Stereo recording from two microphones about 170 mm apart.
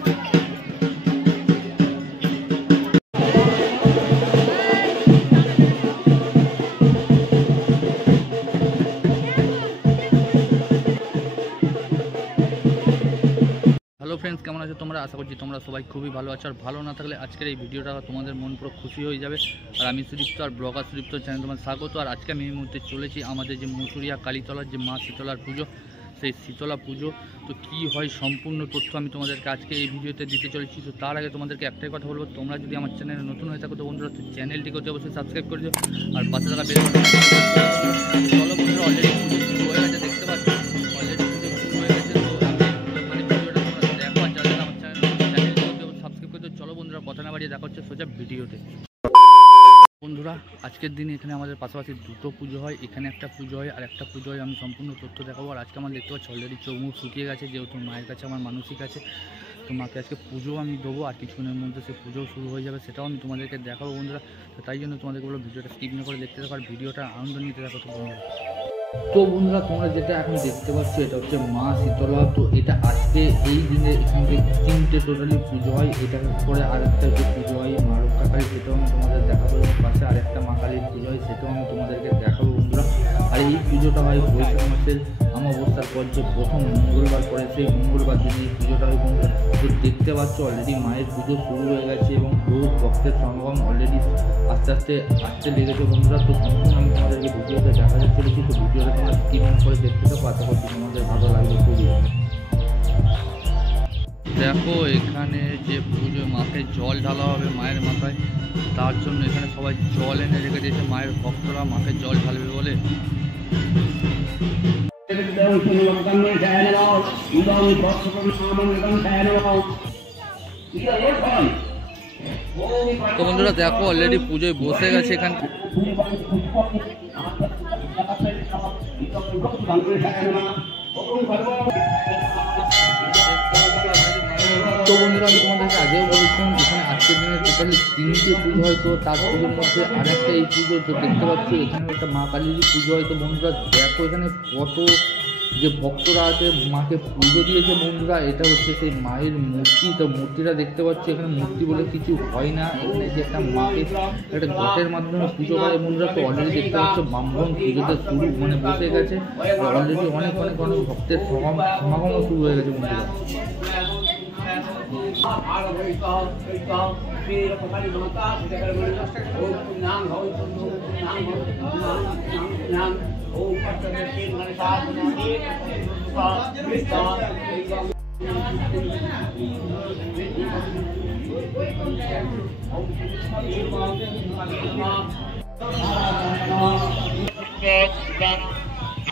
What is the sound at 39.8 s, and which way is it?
Music, centre (ahead or behind).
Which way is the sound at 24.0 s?
5° left (ahead or behind).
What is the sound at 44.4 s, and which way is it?
Music, 40° left (ahead or behind).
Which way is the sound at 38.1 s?
70° left (ahead or behind).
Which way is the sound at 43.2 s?
25° left (ahead or behind).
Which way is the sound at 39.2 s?
35° left (ahead or behind).